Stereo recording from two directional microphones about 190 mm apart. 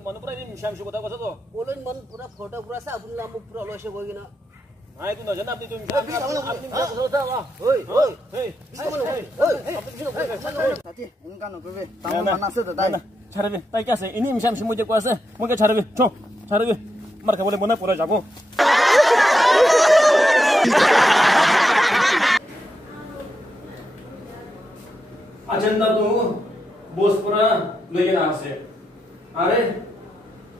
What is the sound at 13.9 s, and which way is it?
Speech, 10° right (ahead or behind).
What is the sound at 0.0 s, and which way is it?
Speech, 15° right (ahead or behind).